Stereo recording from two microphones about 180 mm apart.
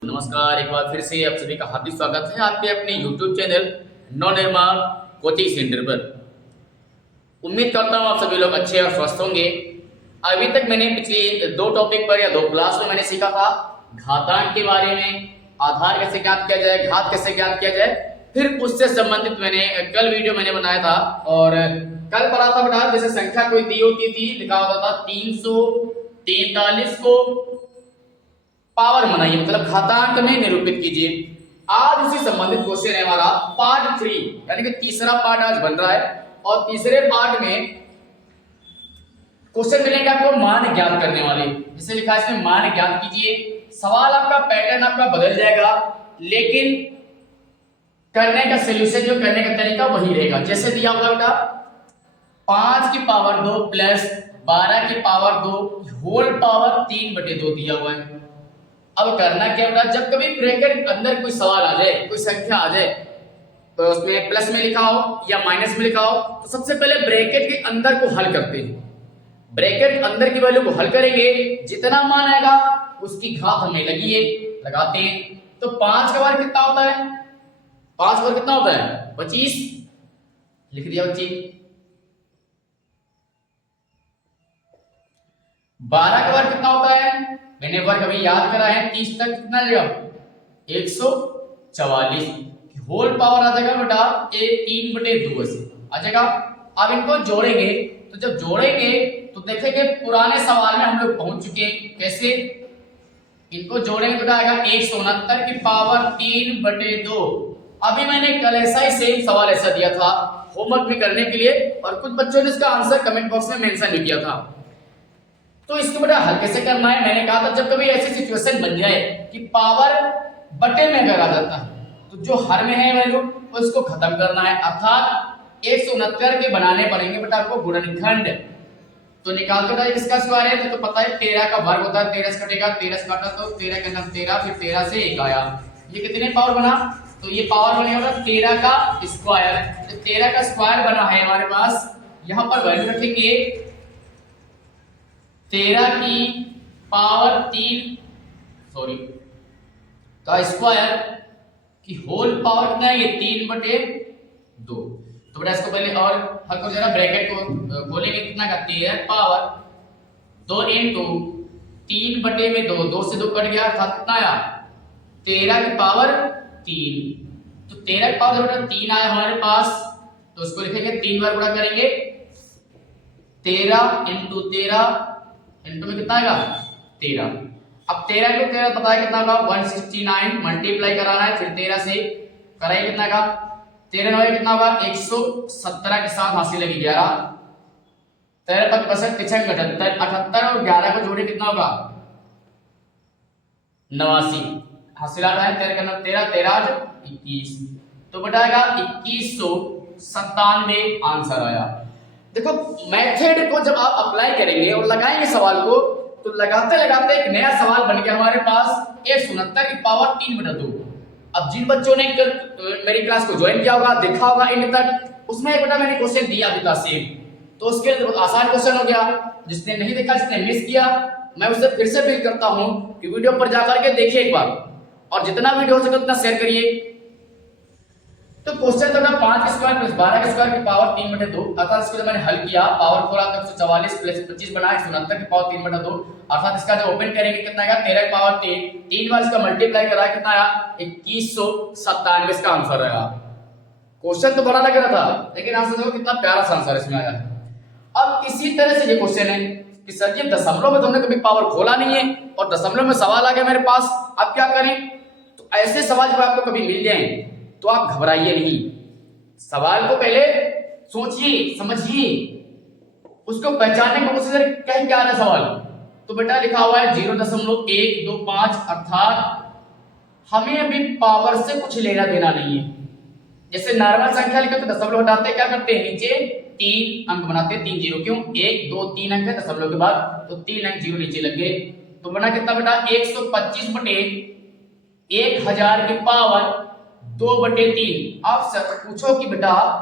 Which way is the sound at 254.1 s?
10° left (ahead or behind).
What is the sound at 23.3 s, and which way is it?
A man's voice, 10° left (ahead or behind).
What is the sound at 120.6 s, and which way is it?
A man's voice, 30° left (ahead or behind).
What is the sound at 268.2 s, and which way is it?
A woman's voice, 5° left (ahead or behind).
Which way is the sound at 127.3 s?
20° left (ahead or behind).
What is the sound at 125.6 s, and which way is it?
A woman's voice, 25° left (ahead or behind).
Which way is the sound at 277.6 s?
5° left (ahead or behind).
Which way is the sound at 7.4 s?
10° left (ahead or behind).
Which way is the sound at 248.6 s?
10° left (ahead or behind).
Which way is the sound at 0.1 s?
10° left (ahead or behind).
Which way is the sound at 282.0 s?
10° left (ahead or behind).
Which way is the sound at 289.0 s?
5° left (ahead or behind).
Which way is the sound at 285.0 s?
5° left (ahead or behind).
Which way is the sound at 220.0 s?
25° left (ahead or behind).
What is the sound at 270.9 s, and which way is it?
A woman's voice, 5° left (ahead or behind).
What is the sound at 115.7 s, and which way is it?
Speech, 10° left (ahead or behind).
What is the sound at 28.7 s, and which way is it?
A man's voice, 10° left (ahead or behind).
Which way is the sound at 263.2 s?
10° left (ahead or behind).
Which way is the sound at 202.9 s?
30° left (ahead or behind).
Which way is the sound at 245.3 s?
15° left (ahead or behind).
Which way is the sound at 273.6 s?
10° left (ahead or behind).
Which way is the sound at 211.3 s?
30° left (ahead or behind).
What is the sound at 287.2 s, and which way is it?
A woman's voice, 5° left (ahead or behind).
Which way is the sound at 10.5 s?
10° left (ahead or behind).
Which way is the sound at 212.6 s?
20° left (ahead or behind).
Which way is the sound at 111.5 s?
15° left (ahead or behind).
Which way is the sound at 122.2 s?
30° left (ahead or behind).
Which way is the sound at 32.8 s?
10° left (ahead or behind).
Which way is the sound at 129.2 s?
15° left (ahead or behind).